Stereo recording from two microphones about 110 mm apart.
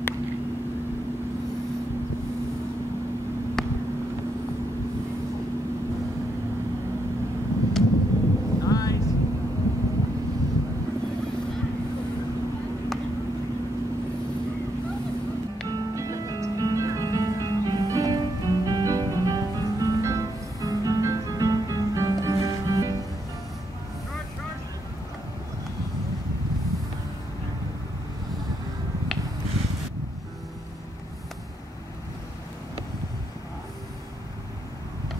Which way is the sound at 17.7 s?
30° right (ahead or behind).